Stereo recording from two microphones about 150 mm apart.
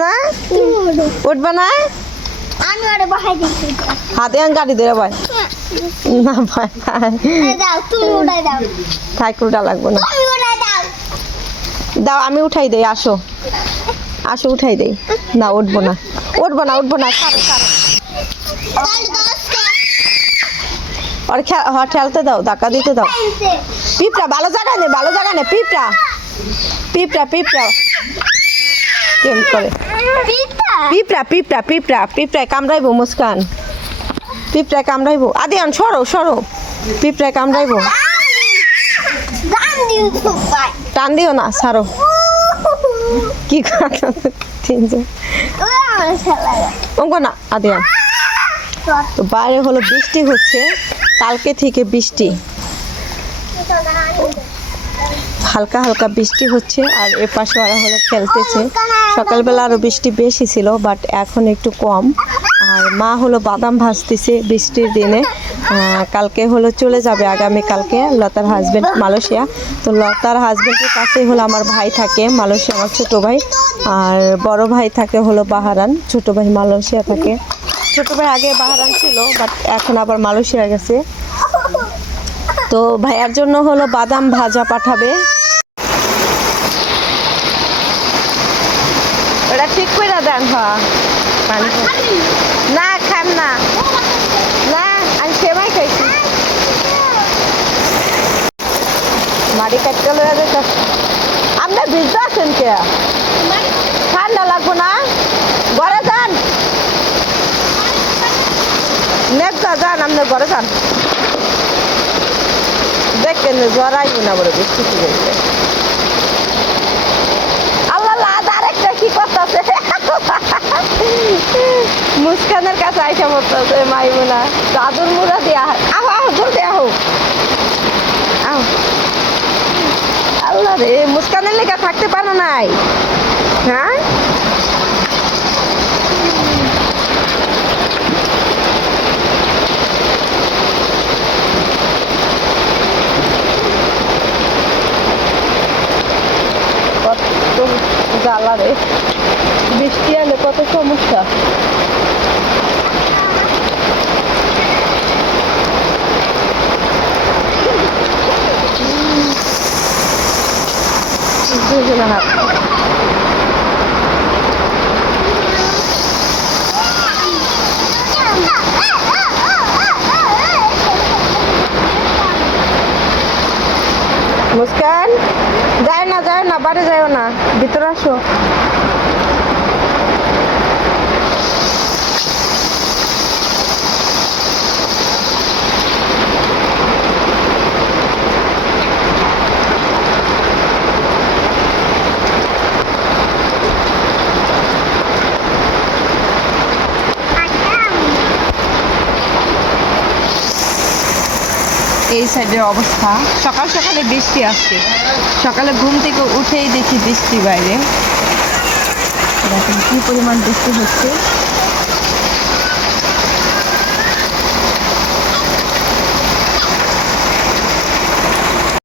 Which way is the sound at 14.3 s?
20° right (ahead or behind).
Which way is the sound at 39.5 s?
5° right (ahead or behind).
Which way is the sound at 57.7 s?
Centre (ahead or behind).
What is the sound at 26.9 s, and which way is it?
Speech, 20° right (ahead or behind).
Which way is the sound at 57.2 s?
10° right (ahead or behind).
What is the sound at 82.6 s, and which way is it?
Speech, 25° right (ahead or behind).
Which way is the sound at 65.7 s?
10° left (ahead or behind).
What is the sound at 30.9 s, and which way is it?
Speech, 15° left (ahead or behind).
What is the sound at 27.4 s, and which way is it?
Speech, 5° right (ahead or behind).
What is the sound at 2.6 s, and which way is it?
Speech, 30° right (ahead or behind).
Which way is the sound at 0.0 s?
10° right (ahead or behind).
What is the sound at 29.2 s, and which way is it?
A child's voice, 5° left (ahead or behind).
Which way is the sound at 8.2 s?
25° right (ahead or behind).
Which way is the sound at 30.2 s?
15° right (ahead or behind).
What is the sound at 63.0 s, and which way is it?
Speech, 5° right (ahead or behind).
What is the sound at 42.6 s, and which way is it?
Dog, centre (ahead or behind).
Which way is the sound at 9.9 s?
10° left (ahead or behind).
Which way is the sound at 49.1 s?
20° right (ahead or behind).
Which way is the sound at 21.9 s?
15° right (ahead or behind).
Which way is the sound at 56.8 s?
10° left (ahead or behind).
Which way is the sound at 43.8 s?
5° right (ahead or behind).